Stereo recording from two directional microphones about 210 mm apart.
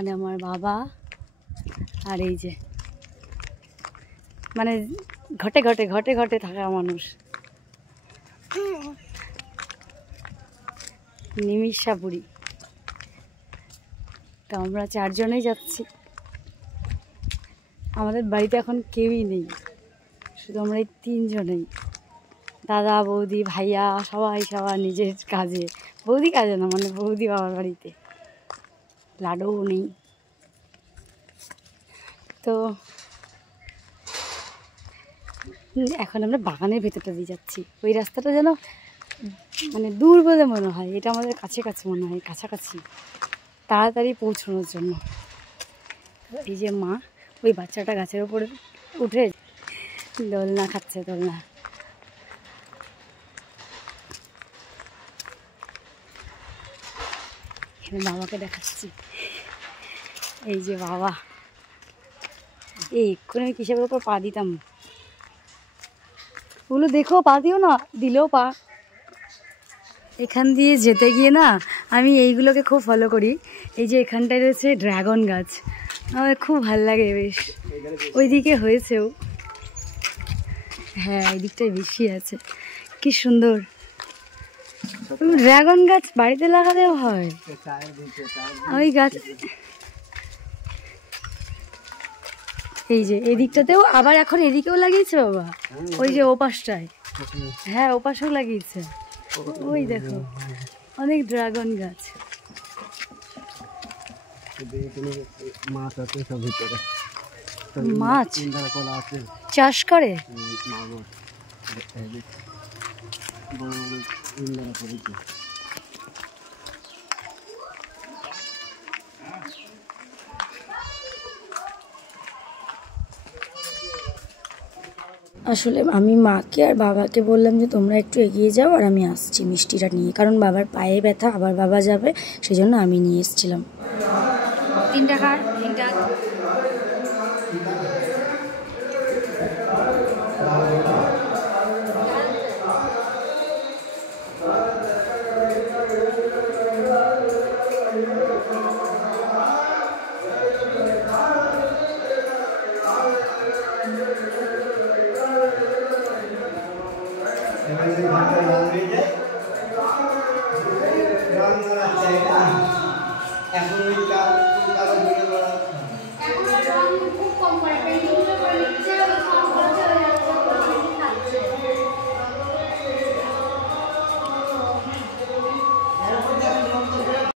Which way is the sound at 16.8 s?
55° left (ahead or behind).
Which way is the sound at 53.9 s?
55° left (ahead or behind).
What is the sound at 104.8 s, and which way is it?
Speech, 45° left (ahead or behind).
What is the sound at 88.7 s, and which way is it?
Speech, 10° left (ahead or behind).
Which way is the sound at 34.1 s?
5° right (ahead or behind).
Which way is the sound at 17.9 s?
10° right (ahead or behind).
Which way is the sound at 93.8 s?
25° left (ahead or behind).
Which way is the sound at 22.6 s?
10° right (ahead or behind).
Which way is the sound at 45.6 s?
35° left (ahead or behind).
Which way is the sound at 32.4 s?
10° right (ahead or behind).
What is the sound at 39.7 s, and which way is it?
Speech, 10° right (ahead or behind).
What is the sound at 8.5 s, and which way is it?
Speech, 55° left (ahead or behind).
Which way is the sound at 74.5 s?
5° left (ahead or behind).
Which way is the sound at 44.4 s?
10° right (ahead or behind).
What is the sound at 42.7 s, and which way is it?
Speech, 50° left (ahead or behind).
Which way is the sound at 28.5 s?
50° left (ahead or behind).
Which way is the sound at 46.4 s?
5° right (ahead or behind).